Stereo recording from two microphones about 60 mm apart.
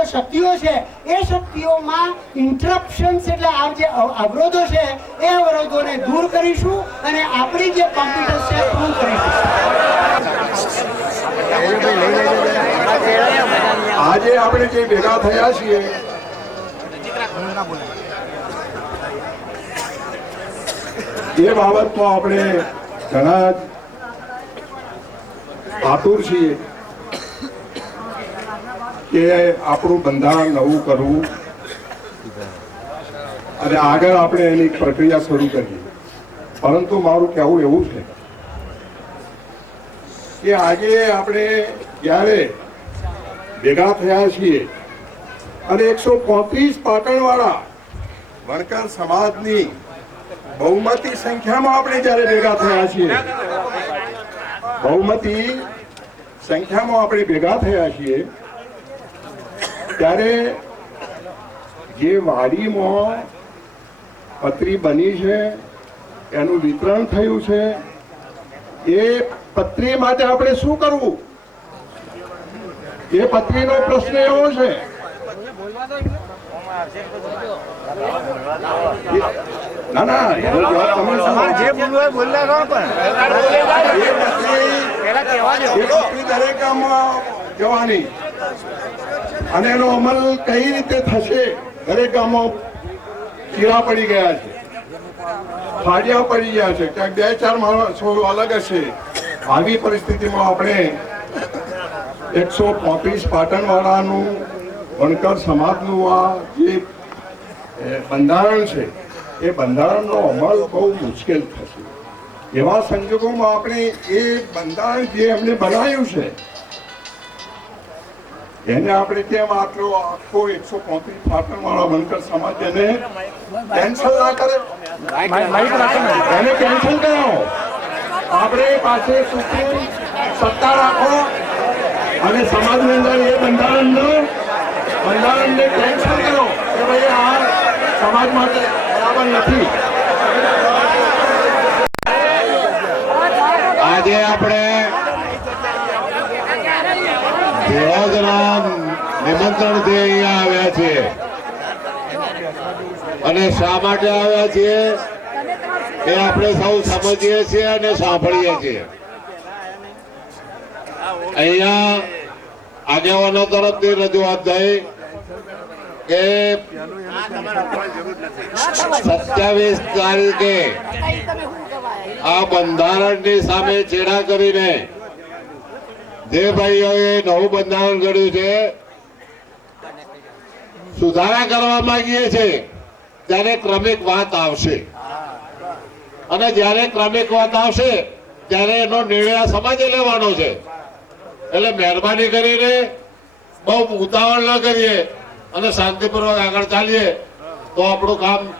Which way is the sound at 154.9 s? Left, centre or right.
Right.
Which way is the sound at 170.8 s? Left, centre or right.
Right.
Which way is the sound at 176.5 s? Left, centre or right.
Left.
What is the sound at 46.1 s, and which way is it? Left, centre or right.
A man's voice, centre.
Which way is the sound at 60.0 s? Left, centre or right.
Left.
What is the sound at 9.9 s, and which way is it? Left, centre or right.
A man's voice, centre.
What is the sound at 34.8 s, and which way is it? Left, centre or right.
A man's voice, left.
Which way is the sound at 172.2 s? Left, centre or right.
Left.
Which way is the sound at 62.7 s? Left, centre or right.
Left.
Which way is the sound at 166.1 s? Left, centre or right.
Left.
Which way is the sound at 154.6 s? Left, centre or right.
Left.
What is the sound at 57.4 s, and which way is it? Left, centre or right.
Speech, left.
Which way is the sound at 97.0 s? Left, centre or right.
Centre.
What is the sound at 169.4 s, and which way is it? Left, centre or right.
Speech, left.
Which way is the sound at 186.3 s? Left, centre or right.
Left.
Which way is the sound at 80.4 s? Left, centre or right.
Right.